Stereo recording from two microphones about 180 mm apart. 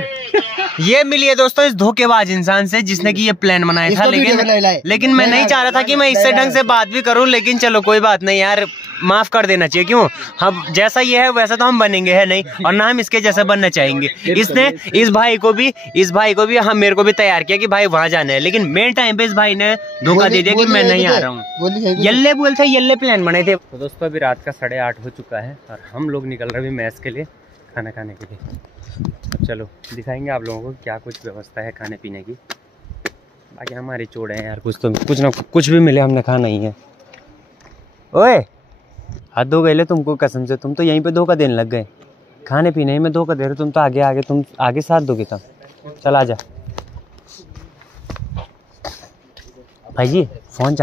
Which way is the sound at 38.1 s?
15° right (ahead or behind).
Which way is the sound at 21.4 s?
50° right (ahead or behind).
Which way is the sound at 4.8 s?
Centre (ahead or behind).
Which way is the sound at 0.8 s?
Centre (ahead or behind).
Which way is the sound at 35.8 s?
20° left (ahead or behind).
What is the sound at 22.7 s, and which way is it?
Speech, 35° right (ahead or behind).